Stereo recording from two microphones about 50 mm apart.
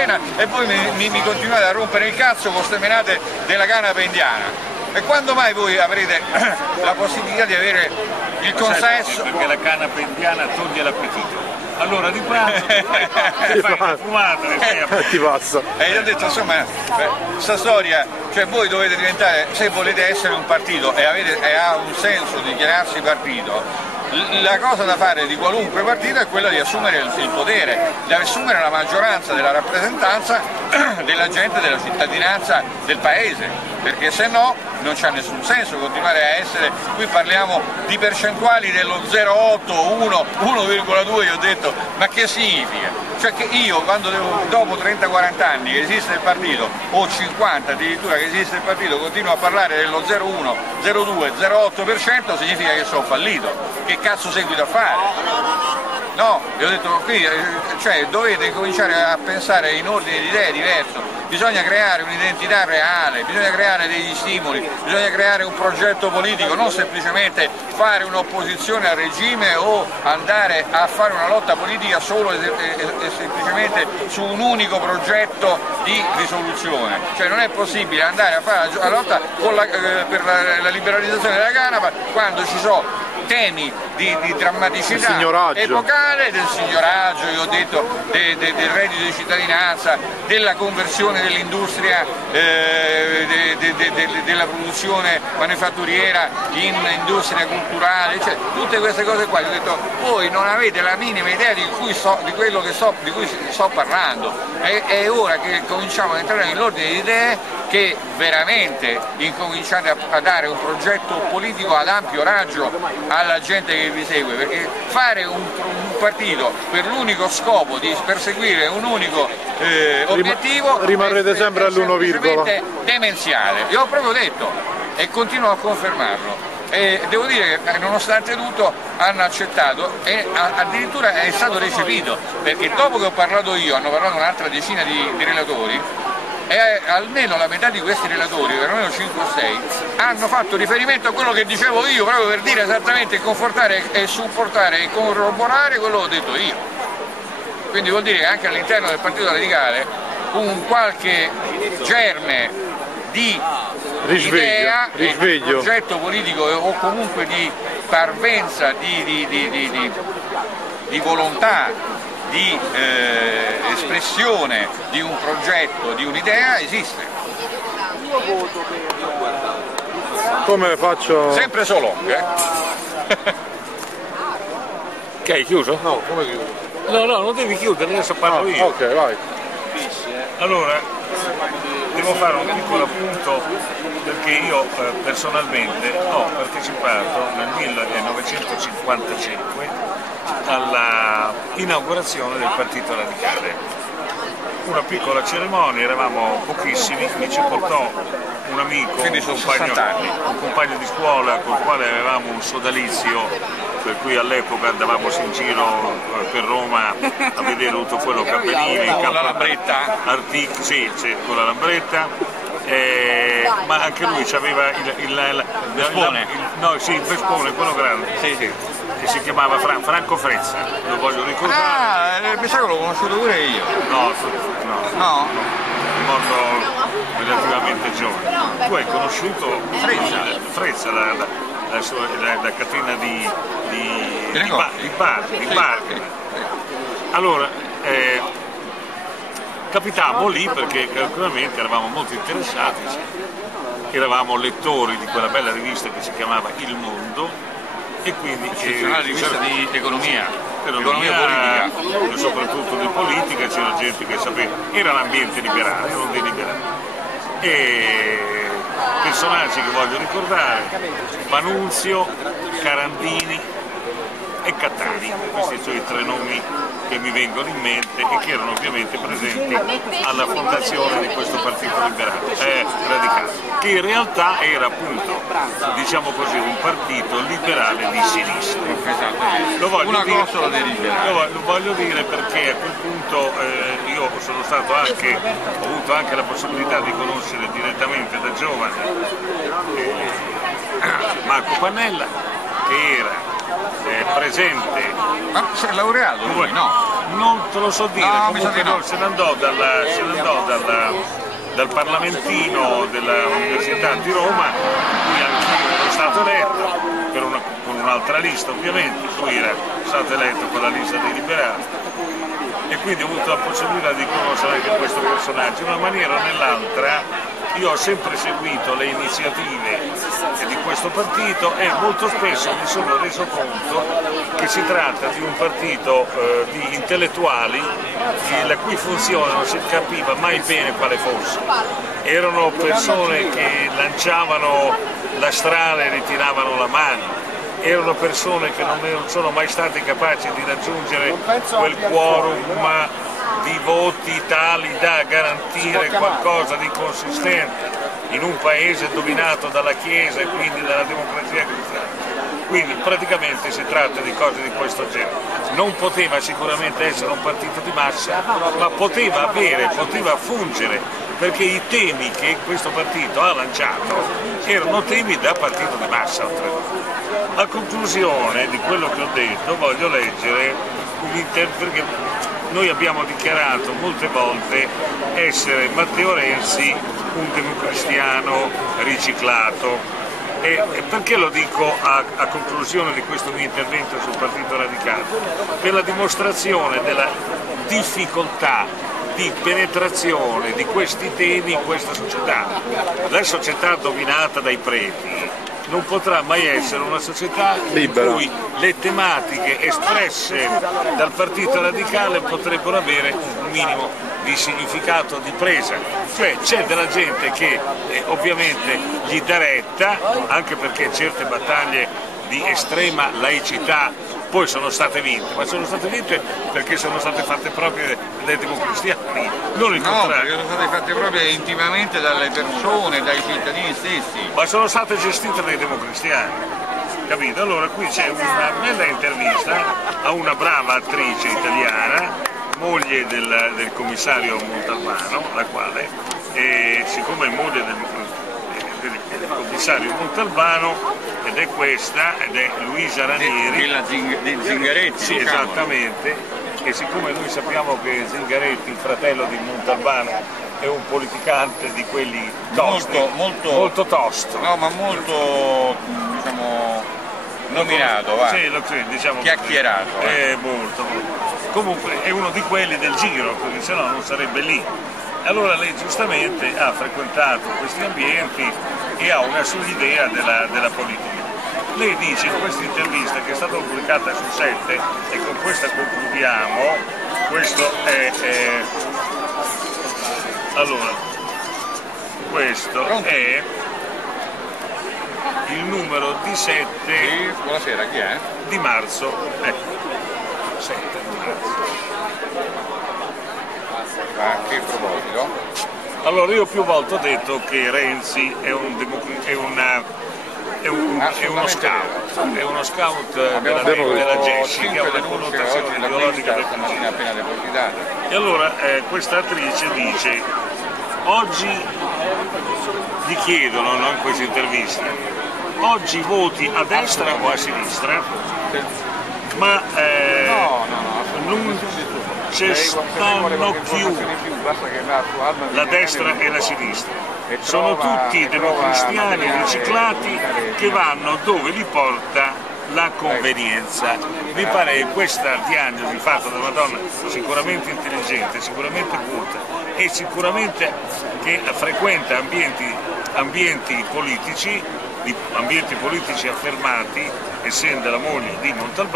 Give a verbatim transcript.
E voi mi, mi, mi continuate a rompere il cazzo con queste menate della canapa indiana. E quando mai voi avrete la possibilità di avere il consenso? Perché la canapa indiana toglie l'appetito. Allora di pranzo ti fai, ti fai una fumata e ti passa. E io ho detto insomma, questa storia, cioè voi dovete diventare, se volete essere un partito e, avete, e ha un senso di dichiararsi partito, la cosa da fare di qualunque partito è quella di assumere il, il potere, di assumere la maggioranza della rappresentanza della gente, della cittadinanza del paese, perché se no non c'ha nessun senso continuare a essere, qui parliamo di percentuali dello zero virgola otto, uno, uno virgola due, io ho detto ma che significa? Cioè che io quando devo, dopo trenta quaranta anni che esiste il partito, o cinquanta addirittura che esiste il partito, continuo a parlare dello zero virgola uno, zero virgola due, zero virgola otto per cento, significa che sono fallito. Che cazzo seguito a fare? No, io ho detto qui, cioè dovete cominciare a pensare in ordine di idee diverso, bisogna creare un'identità reale, bisogna creare degli stimoli, bisogna creare un progetto politico, non semplicemente fare un'opposizione al regime o andare a fare una lotta politica solo e, e, e semplicemente su un unico progetto di risoluzione. Cioè non è possibile andare a fare la, la lotta con la, eh, per la, la liberalizzazione della canapa quando ci sono temi di, di drammaticità epocale, del signoraggio, io ho detto de, de, del reddito di cittadinanza, della conversione dell'industria, eh, de, de, de, de, della produzione manifatturiera in industria culturale, cioè tutte queste cose qua. Io ho detto voi non avete la minima idea di, cui so, di quello che so, di cui sto parlando, è, è ora che cominciamo ad entrare nell'ordine di idee, che veramente incominciate a, a dare un progetto politico ad ampio raggio alla gente che vi segue, perché fare un, un partito per l'unico scopo di perseguire un unico eh, obiettivo rimarrete sempre all'uno virgola demenziale. Io ho proprio detto e continuo a confermarlo. E devo dire che nonostante tutto hanno accettato e addirittura è stato recepito, perché dopo che ho parlato io hanno parlato un'altra decina di, di relatori e almeno la metà di questi relatori, almeno cinque o sei, hanno fatto riferimento a quello che dicevo io, proprio per dire esattamente, confortare e supportare e corroborare quello che ho detto io. Quindi vuol dire che anche all'interno del Partito Radicale un qualche germe di risveglio, idea, risveglio. Di progetto politico o comunque di parvenza, di, di, di, di, di, di volontà, di eh, espressione di un progetto, di un'idea esiste. Come faccio? Sempre Solong, eh? Che hai chiuso? No, come chiuso? No, no, non devi chiudere, adesso parlo io. Ok, vai. Allora, devo fare un piccolo appunto perché io eh, personalmente ho partecipato nel millenovecentocinquantacinque alla inaugurazione del Partito Radicale. Una piccola cerimonia, eravamo pochissimi, mi ci portò un amico, un compagno, un compagno di scuola con il quale avevamo un sodalizio, per cui all'epoca andavamo in giro per Roma a vedere tutto quello che avveniva, con la lambretta, artic sì, sì, con la lambretta. Eh, ma anche lui aveva il, il, il, il vespone, il, no, sì, il vespone, quello grande, sì, sì, che si chiamava Fran, Franco Frezza, lo voglio ricordare. Ah, mi sa che l'ho conosciuto pure io. No, no, no, è morto relativamente giovane. Tu hai conosciuto Frezza, Frezza la, la, la, sua, la, la catena di, di, di, bar, di bar, di sì, bar. Sì, sì. Allora, eh, capitavamo lì perché calcolarmente eravamo molto interessati, eravamo lettori di quella bella rivista che si chiamava Il Mondo e quindi c'era una rivista di economia, economia politica, soprattutto di politica, c'era gente che sapeva, era l'ambiente liberale, non deliberato. E personaggi che voglio ricordare: Manunzio, Carandini e Cattani, questi sono i tre nomi che mi vengono in mente e che erano ovviamente presenti alla fondazione di questo partito liberale, eh, radicale, che in realtà era appunto, diciamo così, un partito liberale di sinistra. Lo voglio, Una dire, cosa lo, lo voglio dire perché a quel punto eh, io sono stato anche, ho avuto anche la possibilità di conoscere direttamente da giovane eh, Marco Pannella, che era eh, presente. Ma si è laureato lui, no? Non te lo so dire, no, comunque no, se ne andò, dal, se ne andò dal, dal Parlamentino dell'Università di Roma, cui anch'io ero stato eletto, per una, con un'altra lista ovviamente, lui era stato eletto con la lista dei liberali, e quindi ho avuto la possibilità di conoscere anche questo personaggio. In una maniera o nell'altra io ho sempre seguito le iniziative di questo partito e molto spesso mi sono reso conto che si tratta di un partito eh, di intellettuali la cui funzione non si capiva mai bene quale fosse. Erano persone che lanciavano la strada e ritiravano la mano. Erano persone che non sono mai stati capaci di raggiungere quel quorum di voti tali da garantire qualcosa di consistente in un paese dominato dalla Chiesa e quindi dalla democrazia cristiana. Quindi praticamente si tratta di cose di questo genere. Non poteva sicuramente essere un partito di massa, ma poteva avere, poteva fungere, perché i temi che questo partito ha lanciato erano temi da partito di massa. A conclusione di quello che ho detto voglio leggere un intervento, perché noi abbiamo dichiarato molte volte essere Matteo Renzi un democristiano riciclato. E perché lo dico a, a conclusione di questo mio intervento sul Partito Radicale? Per la dimostrazione della difficoltà di penetrazione di questi temi in questa società. La società dominata dai preti non potrà mai essere una società libera, in cui le tematiche espresse dal Partito Radicale potrebbero avere un minimo di significato di presa. Cioè c'è della gente che eh, ovviamente gli dà retta, anche perché certe battaglie di estrema laicità poi sono state vinte, ma sono state vinte perché sono state fatte proprie dai democristiani, non il no, contrario. No, sono state fatte proprie intimamente dalle persone, dai cittadini stessi. Ma sono state gestite dai democristiani, capito? Allora qui c'è una bella intervista a una brava attrice italiana, moglie del, del commissario Montalbano, la quale, eh, siccome è moglie del, del, del commissario Montalbano, ed è questa, ed è Luisa Ranieri di Zingaretti. Sì, esattamente, e siccome noi sappiamo che Zingaretti, il fratello di Montalbano, è un politicante di quelli tosti, molto, molto, molto tosto. No, ma molto, diciamo, nominato, va. Sì, lo credo, diciamo, chiacchierato. È eh. molto, molto. Comunque è uno di quelli del giro, perché se no non sarebbe lì. Allora lei giustamente ha frequentato questi ambienti e ha una sua idea della, della politica. Lei dice in questa intervista, che è stata pubblicata su sette, e con questa concludiamo, questo è, è allora, questo è il numero di sette sì, buonasera, chi è? Di marzo, ecco, sette di marzo. A che proposito? Allora io più volte ho detto che Renzi è un è una È, un, è uno scout, è uno scout della, della Gesci, che ha una connotazione ideologica del Consiglio. Appena depositata. E allora eh, questa attrice dice: oggi gli chiedono, no, in questa intervista, oggi voti a destra o a sinistra? Ma eh, no, no, no, non ci stanno più la destra e la sinistra. Sono tutti democristiani riciclati che vanno dove li porta la convenienza. Mi pare che questa diagnosi fatta da una donna sicuramente intelligente, sicuramente culta e sicuramente che frequenta ambienti, ambienti politici, ambienti politici affermati, essendo la moglie di Montalbano,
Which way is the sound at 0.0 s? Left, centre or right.
Centre.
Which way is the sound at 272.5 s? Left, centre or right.
Centre.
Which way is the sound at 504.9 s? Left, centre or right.
Centre.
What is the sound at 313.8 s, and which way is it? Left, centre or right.
Speech, centre.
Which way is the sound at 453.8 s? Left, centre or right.
Centre.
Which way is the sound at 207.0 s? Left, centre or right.
Right.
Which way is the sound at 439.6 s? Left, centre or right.
Centre.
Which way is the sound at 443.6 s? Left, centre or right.
Centre.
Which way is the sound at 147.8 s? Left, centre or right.
Centre.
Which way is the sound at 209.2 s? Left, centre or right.
Centre.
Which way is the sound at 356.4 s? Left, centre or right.
Centre.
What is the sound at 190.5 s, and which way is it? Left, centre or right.
Speech, centre.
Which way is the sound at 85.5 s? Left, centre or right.
Centre.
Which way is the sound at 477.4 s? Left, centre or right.
Right.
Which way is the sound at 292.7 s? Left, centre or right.
Centre.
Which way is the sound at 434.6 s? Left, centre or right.
Right.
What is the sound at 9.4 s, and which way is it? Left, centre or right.
Speech, centre.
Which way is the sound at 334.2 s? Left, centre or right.
Centre.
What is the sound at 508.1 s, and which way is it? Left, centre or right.
Speech, centre.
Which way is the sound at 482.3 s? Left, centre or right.
Centre.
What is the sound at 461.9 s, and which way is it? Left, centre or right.
Speech, centre.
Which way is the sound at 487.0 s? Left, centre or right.
Left.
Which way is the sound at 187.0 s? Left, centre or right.
Centre.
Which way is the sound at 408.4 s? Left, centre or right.
Right.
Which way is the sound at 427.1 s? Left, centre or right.
Centre.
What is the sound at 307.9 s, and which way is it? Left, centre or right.
A man's voice, centre.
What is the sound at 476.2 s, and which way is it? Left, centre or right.
Speech, centre.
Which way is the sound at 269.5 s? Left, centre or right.
Right.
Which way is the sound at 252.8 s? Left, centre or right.
Centre.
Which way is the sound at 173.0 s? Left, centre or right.
Centre.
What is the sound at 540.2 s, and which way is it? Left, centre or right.
Speech, centre.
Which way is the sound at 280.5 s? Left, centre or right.
Left.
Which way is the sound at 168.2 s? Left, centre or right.
Right.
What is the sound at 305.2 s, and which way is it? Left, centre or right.
Speech, centre.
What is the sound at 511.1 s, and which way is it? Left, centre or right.
Speech, centre.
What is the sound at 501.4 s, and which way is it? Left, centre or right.
Speech, centre.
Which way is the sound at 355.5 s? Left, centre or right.
Right.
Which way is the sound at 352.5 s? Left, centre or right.
Centre.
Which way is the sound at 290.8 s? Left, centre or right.
Centre.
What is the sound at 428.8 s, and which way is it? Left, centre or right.
Speech, centre.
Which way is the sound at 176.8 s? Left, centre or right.
Right.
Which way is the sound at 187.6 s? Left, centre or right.
Centre.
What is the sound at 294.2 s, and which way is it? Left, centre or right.
Speech, centre.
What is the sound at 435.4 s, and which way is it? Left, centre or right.
Speech, centre.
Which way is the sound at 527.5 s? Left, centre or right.
Centre.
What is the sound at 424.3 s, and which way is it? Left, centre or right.
Speech, centre.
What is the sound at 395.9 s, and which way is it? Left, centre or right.
A man's voice, centre.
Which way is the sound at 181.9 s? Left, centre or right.
Centre.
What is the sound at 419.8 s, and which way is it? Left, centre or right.
Speech, centre.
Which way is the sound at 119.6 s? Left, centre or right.
Centre.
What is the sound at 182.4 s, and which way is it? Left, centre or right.
Speech, right.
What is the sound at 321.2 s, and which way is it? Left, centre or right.
Speech, centre.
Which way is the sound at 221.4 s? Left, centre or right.
Centre.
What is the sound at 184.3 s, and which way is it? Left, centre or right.
Speech, centre.